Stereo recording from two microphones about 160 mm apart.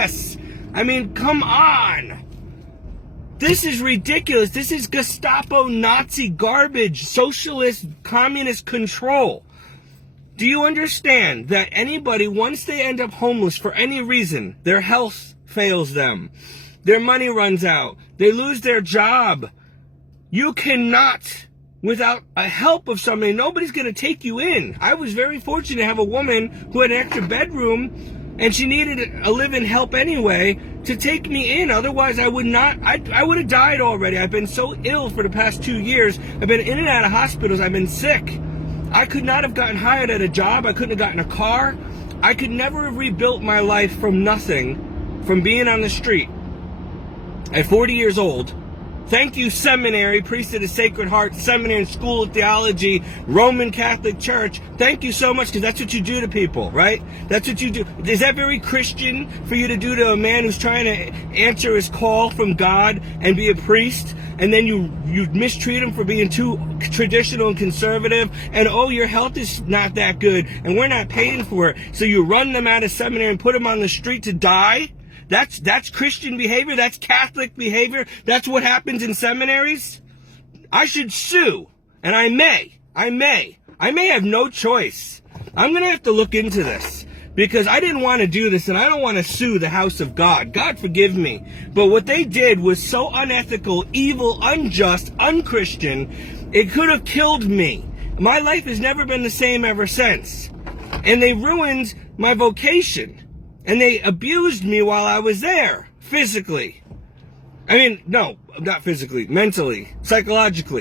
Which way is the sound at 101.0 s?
70° right (ahead or behind).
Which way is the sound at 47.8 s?
65° right (ahead or behind).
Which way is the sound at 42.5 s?
65° right (ahead or behind).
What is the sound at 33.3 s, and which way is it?
Speech, 70° right (ahead or behind).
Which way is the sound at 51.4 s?
65° right (ahead or behind).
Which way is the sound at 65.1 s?
60° right (ahead or behind).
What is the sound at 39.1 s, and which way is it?
Speech, 70° right (ahead or behind).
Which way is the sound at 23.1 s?
65° right (ahead or behind).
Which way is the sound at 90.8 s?
70° right (ahead or behind).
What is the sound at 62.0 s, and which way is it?
Speech, 70° right (ahead or behind).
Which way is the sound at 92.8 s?
70° right (ahead or behind).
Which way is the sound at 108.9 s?
70° right (ahead or behind).